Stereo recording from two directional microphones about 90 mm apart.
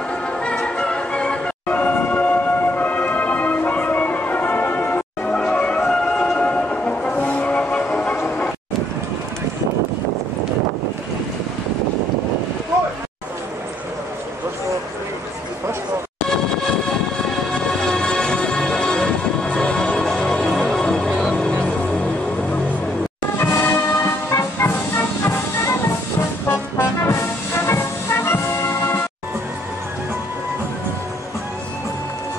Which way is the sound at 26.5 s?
25° left (ahead or behind).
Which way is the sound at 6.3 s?
15° left (ahead or behind).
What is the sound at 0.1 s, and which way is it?
Music, 10° left (ahead or behind).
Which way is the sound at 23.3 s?
30° left (ahead or behind).